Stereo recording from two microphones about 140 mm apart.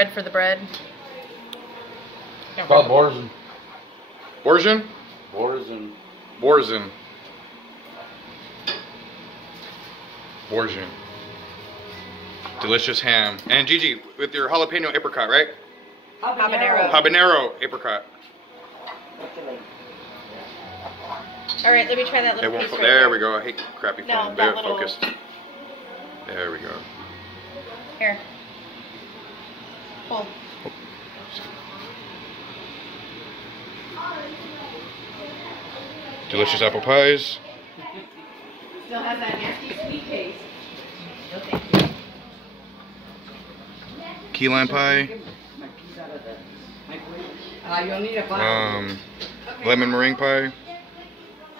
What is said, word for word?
Bread for the bread. It's called Borzen. Borzen? Borzen. Borzen. Borzen. Delicious ham. And Gigi, with your jalapeno apricot, right? Habanero. Habanero apricot. All right, let me try that little piece right there. There we go. I hate crappy phone. No, there, little... focused. There we go. Here. Hold. Oh. Delicious apple pies. Still has that nasty sweet taste. No, thank you. Key lime pie. Um, lemon meringue pie.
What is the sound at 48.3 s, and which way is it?
Speech, 5° right (ahead or behind).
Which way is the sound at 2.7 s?
45° right (ahead or behind).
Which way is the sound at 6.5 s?
5° right (ahead or behind).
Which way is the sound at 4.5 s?
10° right (ahead or behind).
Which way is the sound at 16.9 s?
Centre (ahead or behind).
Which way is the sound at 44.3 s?
5° right (ahead or behind).